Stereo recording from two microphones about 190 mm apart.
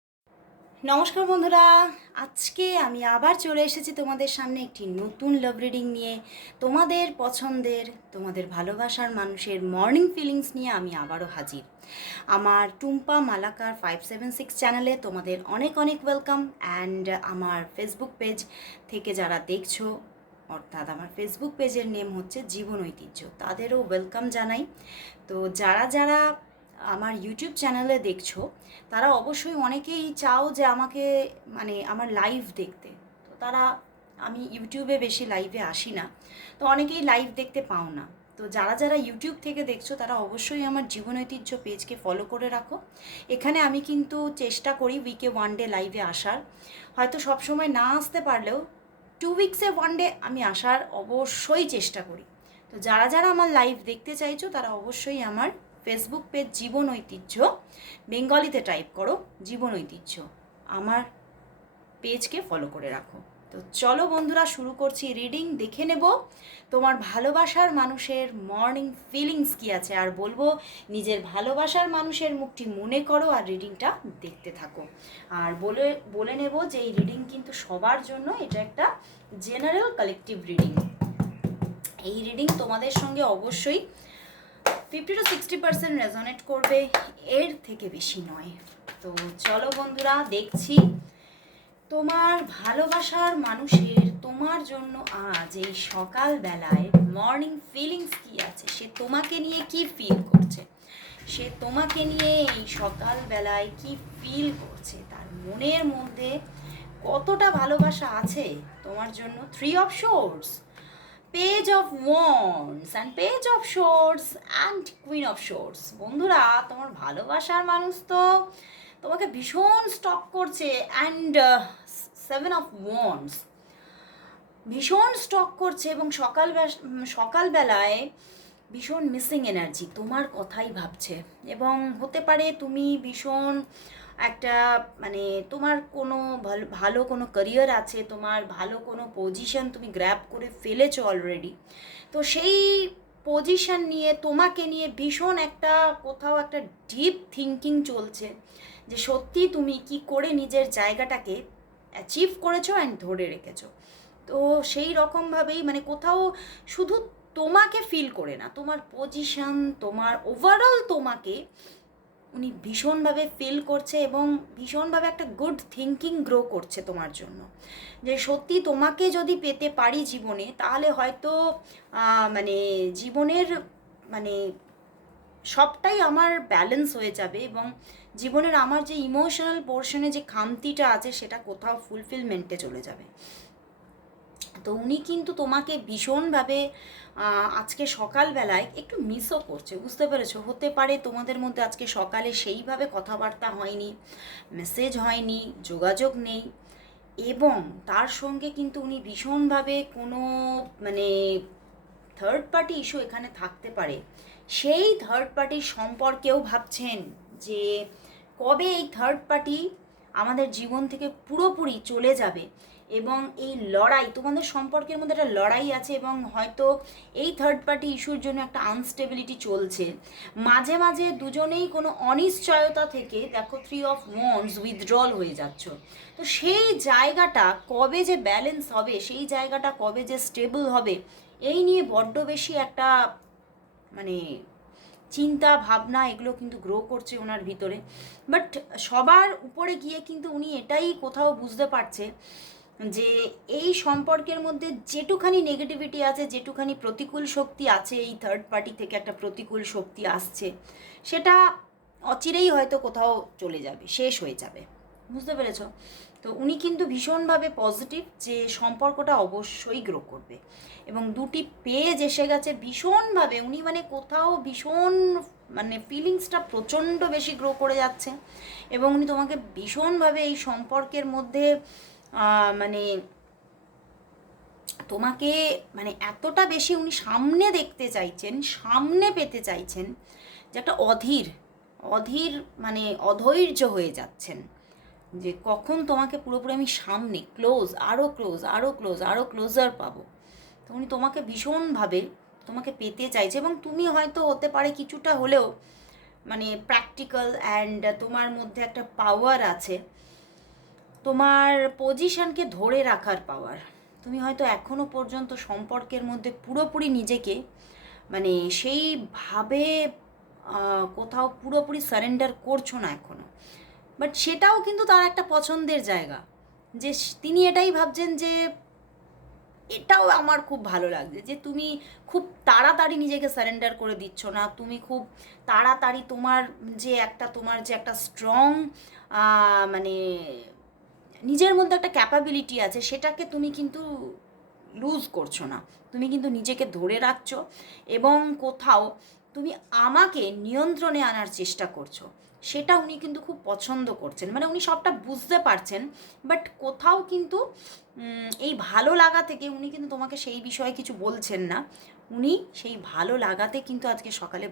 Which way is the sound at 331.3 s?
60° right (ahead or behind).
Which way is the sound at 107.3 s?
65° right (ahead or behind).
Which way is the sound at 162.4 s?
65° right (ahead or behind).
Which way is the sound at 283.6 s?
60° right (ahead or behind).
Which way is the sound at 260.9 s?
55° right (ahead or behind).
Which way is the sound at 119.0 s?
65° right (ahead or behind).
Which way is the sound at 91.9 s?
65° right (ahead or behind).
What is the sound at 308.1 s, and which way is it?
A woman's voice, 55° right (ahead or behind).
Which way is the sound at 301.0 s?
60° right (ahead or behind).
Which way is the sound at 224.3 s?
60° right (ahead or behind).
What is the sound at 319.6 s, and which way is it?
A woman's voice, 60° right (ahead or behind).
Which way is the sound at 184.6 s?
65° right (ahead or behind).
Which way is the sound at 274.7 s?
55° right (ahead or behind).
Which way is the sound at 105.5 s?
65° right (ahead or behind).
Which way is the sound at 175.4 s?
65° right (ahead or behind).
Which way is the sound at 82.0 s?
65° right (ahead or behind).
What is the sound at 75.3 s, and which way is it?
Speech, 65° right (ahead or behind).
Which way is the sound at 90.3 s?
70° right (ahead or behind).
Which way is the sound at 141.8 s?
65° right (ahead or behind).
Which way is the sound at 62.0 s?
50° right (ahead or behind).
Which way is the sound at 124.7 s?
65° right (ahead or behind).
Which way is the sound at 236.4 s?
60° right (ahead or behind).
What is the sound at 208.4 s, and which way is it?
Speech, 50° right (ahead or behind).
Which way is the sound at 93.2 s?
65° right (ahead or behind).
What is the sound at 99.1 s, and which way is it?
Speech, 60° right (ahead or behind).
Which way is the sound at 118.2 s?
65° right (ahead or behind).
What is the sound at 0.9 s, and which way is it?
Speech, 35° right (ahead or behind).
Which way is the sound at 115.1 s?
60° right (ahead or behind).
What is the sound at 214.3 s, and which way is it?
A woman's voice, 60° right (ahead or behind).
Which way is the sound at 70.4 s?
35° right (ahead or behind).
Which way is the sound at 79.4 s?
65° right (ahead or behind).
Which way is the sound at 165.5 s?
65° right (ahead or behind).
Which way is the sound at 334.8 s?
60° right (ahead or behind).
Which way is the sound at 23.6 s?
60° right (ahead or behind).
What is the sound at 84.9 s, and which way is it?
Speech, 65° right (ahead or behind).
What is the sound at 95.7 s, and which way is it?
Speech, 65° right (ahead or behind).